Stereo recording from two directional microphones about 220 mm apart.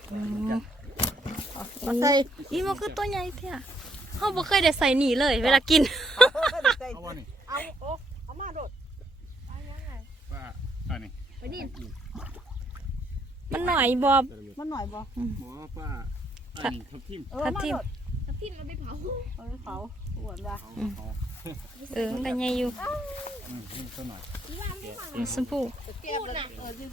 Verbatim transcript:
อืมมาใส่อีมันคือตัวใหญ่เท่าเขาบ่เคยได้ใส่หนีเลยเวลากินเอาวะนี่เอาโอ้เอามาโดดเอายังไงว่าอันนี้ไปดิมันหน่อยบอบมันหน่อยบอหมอป้าอันนี้ทับทิมทับทิมทับทิมเราไปเผาเราไปเผาหวนว่ะเออมันใหญ่อยู่สมพู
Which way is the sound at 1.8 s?
5° right (ahead or behind).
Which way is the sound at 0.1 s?
35° right (ahead or behind).